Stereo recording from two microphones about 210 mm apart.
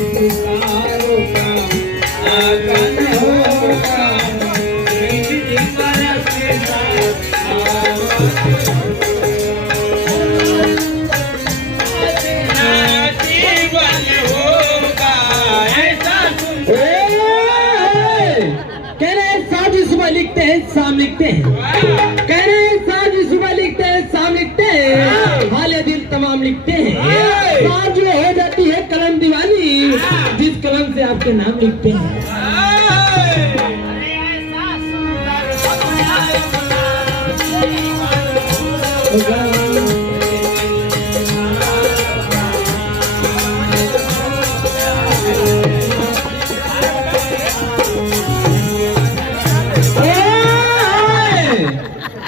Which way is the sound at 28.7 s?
60° right (ahead or behind).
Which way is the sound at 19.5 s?
50° right (ahead or behind).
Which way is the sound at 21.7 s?
60° right (ahead or behind).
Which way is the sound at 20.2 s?
50° right (ahead or behind).